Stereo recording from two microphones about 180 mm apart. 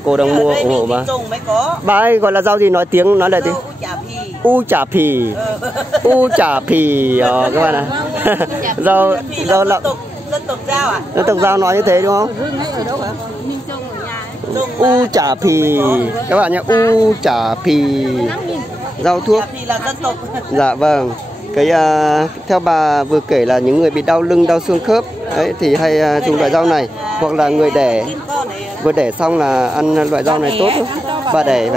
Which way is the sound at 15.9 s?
10° right (ahead or behind).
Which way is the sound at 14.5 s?
15° right (ahead or behind).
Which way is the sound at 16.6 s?
20° left (ahead or behind).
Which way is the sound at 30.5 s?
30° right (ahead or behind).